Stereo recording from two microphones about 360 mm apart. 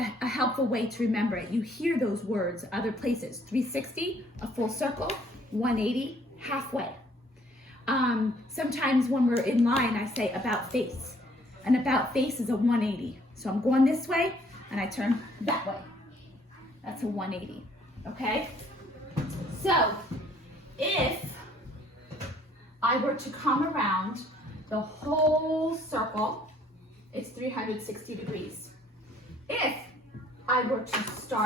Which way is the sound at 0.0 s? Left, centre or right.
Centre.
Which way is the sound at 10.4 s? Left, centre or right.
Centre.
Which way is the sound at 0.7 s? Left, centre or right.
Centre.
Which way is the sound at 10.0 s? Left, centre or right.
Centre.